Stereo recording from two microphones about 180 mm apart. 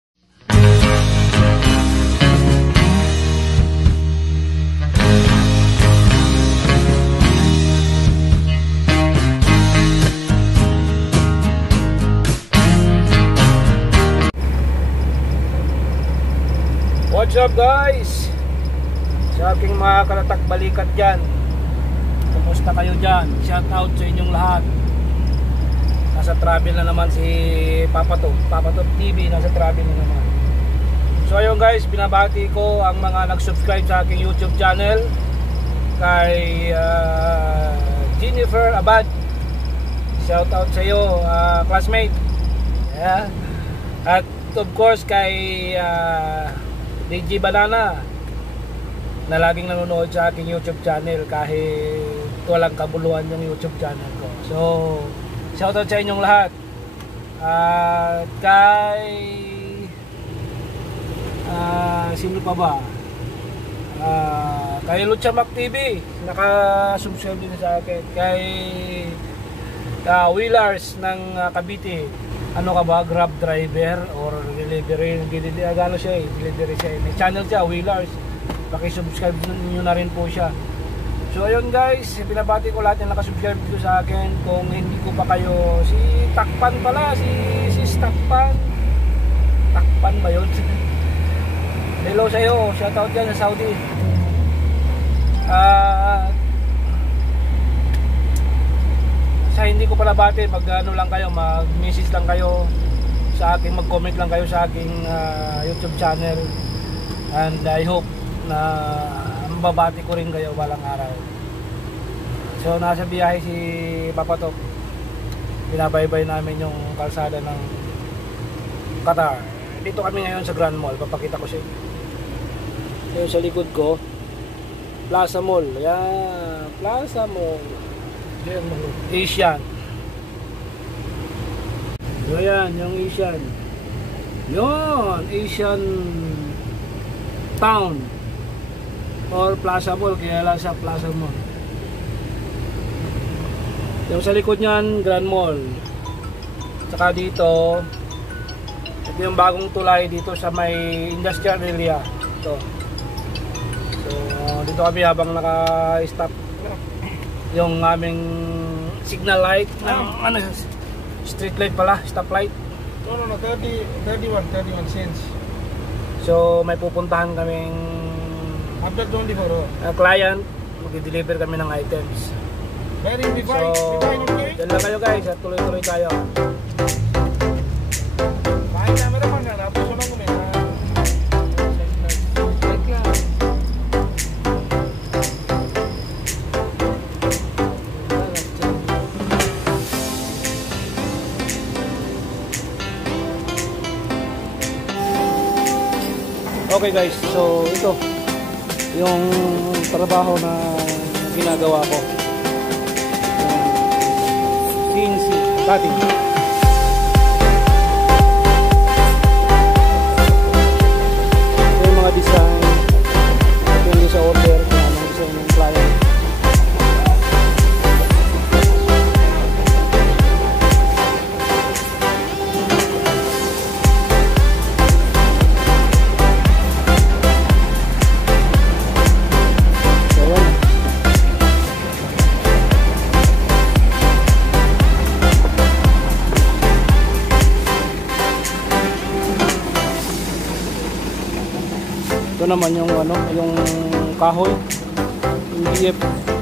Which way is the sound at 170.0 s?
Centre (ahead or behind).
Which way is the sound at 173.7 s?
Centre (ahead or behind).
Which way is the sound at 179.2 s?
Centre (ahead or behind).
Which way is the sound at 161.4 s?
Centre (ahead or behind).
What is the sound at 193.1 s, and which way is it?
Music, centre (ahead or behind).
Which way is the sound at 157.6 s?
5° left (ahead or behind).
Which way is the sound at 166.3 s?
5° right (ahead or behind).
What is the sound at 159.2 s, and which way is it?
Speech, 5° left (ahead or behind).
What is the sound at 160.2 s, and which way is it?
Speech, 20° left (ahead or behind).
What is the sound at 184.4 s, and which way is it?
Music, centre (ahead or behind).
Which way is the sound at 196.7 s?
Centre (ahead or behind).